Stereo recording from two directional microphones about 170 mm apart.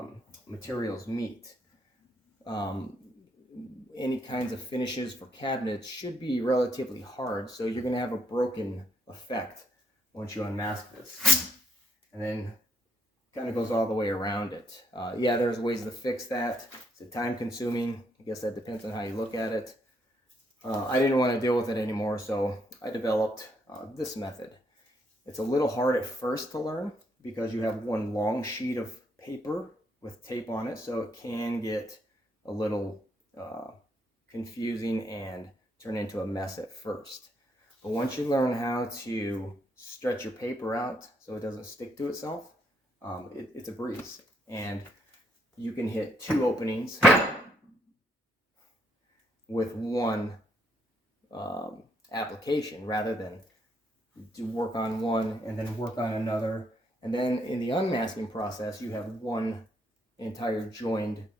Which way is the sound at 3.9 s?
25° left (ahead or behind).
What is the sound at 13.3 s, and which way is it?
Speech, 25° left (ahead or behind).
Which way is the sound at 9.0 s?
25° left (ahead or behind).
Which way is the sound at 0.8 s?
20° left (ahead or behind).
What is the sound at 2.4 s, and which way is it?
Speech, 25° left (ahead or behind).